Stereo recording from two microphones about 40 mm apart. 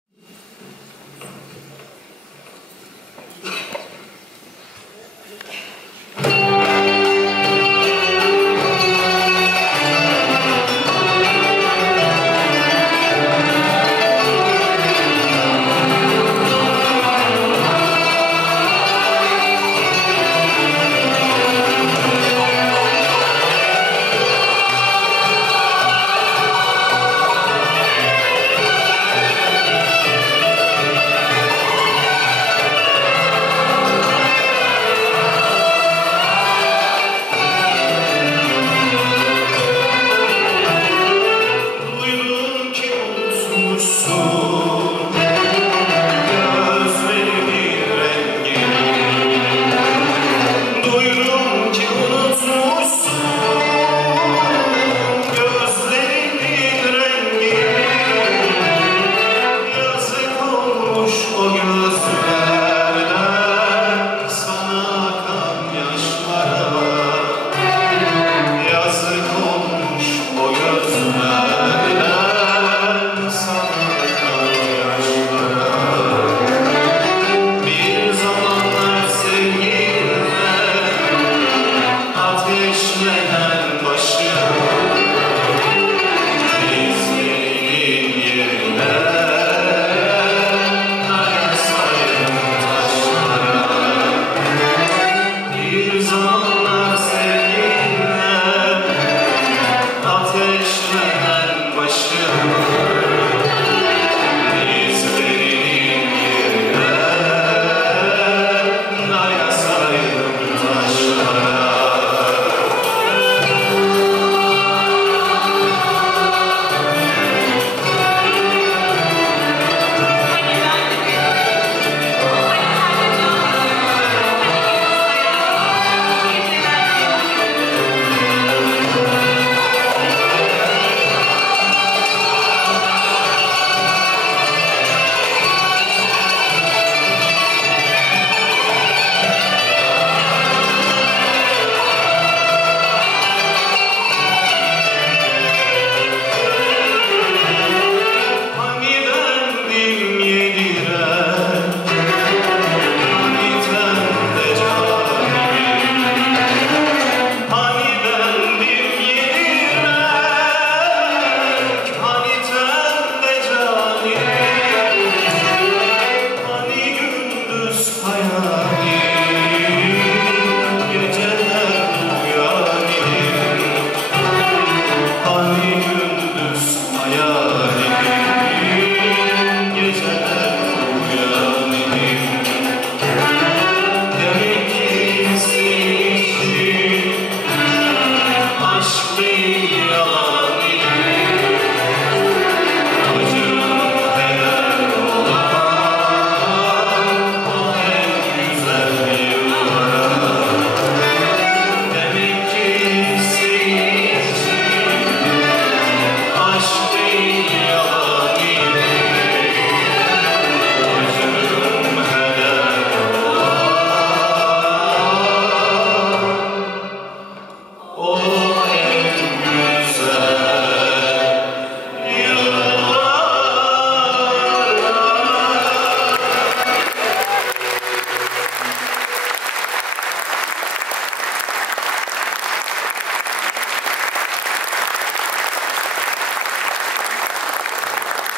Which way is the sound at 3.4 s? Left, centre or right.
Left.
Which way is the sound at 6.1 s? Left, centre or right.
Centre.